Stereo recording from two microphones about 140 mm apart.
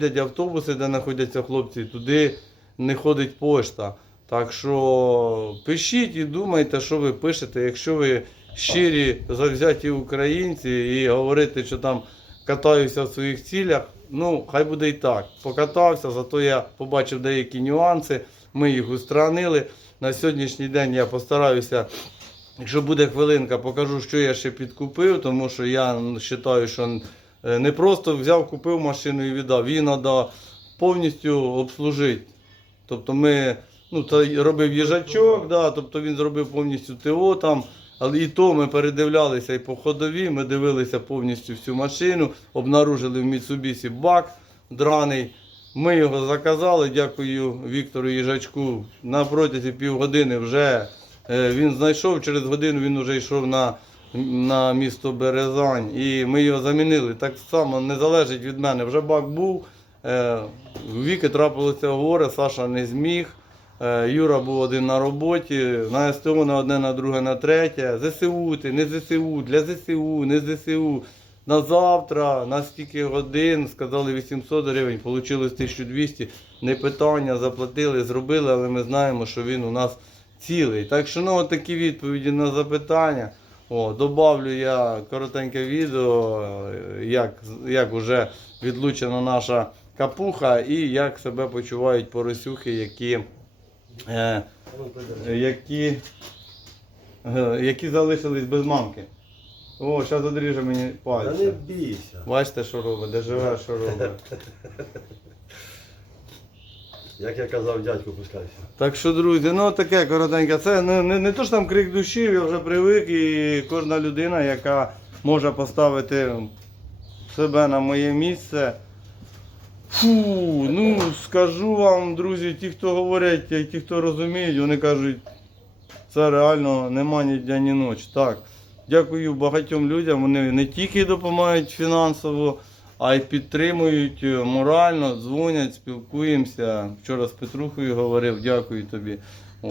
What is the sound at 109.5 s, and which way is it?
Speech, 15° right (ahead or behind).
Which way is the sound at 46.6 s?
Centre (ahead or behind).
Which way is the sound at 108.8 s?
15° left (ahead or behind).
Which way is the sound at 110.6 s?
5° left (ahead or behind).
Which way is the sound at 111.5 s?
15° right (ahead or behind).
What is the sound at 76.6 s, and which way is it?
Speech, 5° right (ahead or behind).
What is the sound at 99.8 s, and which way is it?
Speech, 10° right (ahead or behind).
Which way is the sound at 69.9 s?
Centre (ahead or behind).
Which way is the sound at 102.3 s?
Centre (ahead or behind).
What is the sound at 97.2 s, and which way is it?
Speech, 5° right (ahead or behind).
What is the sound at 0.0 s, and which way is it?
Speech, centre (ahead or behind).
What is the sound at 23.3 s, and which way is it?
Speech, centre (ahead or behind).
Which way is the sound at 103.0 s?
15° left (ahead or behind).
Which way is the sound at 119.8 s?
15° left (ahead or behind).